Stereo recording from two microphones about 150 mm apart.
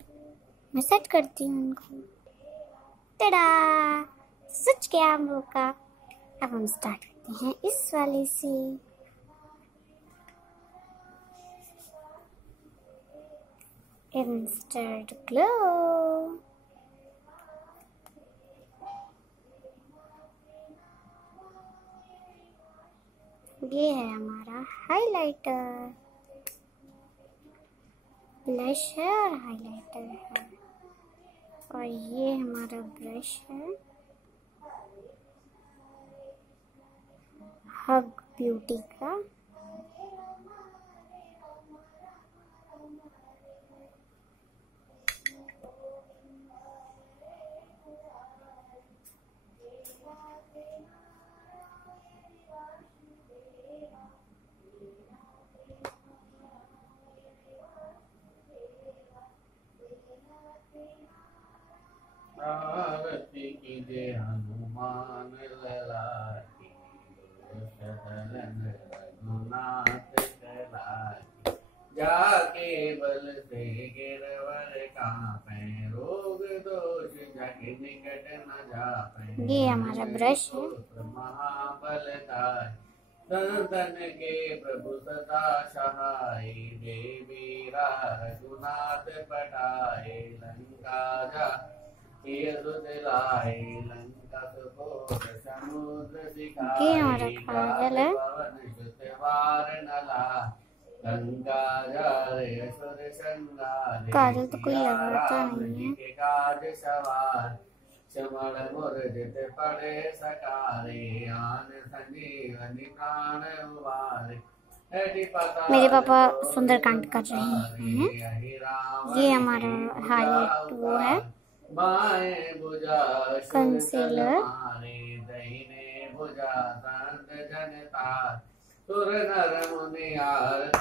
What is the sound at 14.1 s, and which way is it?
A child's voice, centre (ahead or behind).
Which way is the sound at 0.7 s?
15° left (ahead or behind).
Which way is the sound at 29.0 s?
15° left (ahead or behind).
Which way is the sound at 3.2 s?
Centre (ahead or behind).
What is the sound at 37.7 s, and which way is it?
Speech, 15° left (ahead or behind).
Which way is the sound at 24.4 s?
15° left (ahead or behind).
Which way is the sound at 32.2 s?
10° left (ahead or behind).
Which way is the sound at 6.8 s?
15° left (ahead or behind).